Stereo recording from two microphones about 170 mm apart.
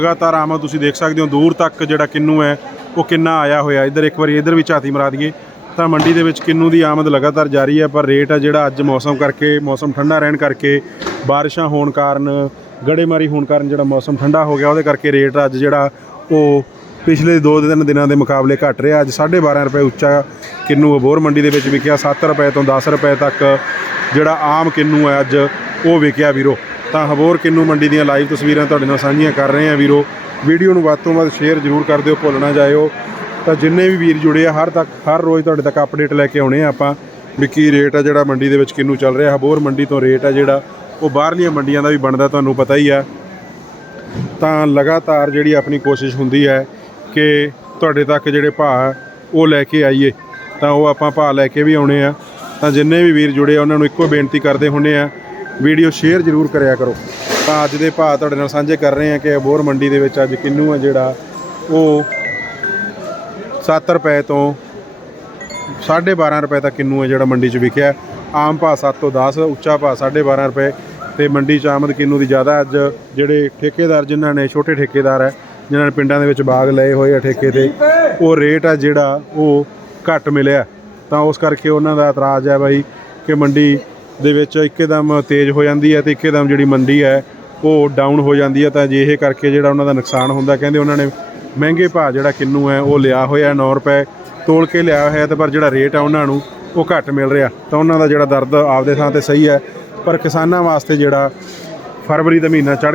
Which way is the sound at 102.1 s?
5° left (ahead or behind).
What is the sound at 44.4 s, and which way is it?
Speech, 5° left (ahead or behind).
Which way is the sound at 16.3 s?
15° left (ahead or behind).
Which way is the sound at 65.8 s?
5° right (ahead or behind).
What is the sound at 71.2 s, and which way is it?
Speech, 10° right (ahead or behind).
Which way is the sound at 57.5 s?
Centre (ahead or behind).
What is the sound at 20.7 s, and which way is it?
Speech, 10° left (ahead or behind).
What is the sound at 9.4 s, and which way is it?
Speech, 20° right (ahead or behind).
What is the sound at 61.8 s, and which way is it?
Music, 25° right (ahead or behind).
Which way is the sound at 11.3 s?
25° right (ahead or behind).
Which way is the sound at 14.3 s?
10° right (ahead or behind).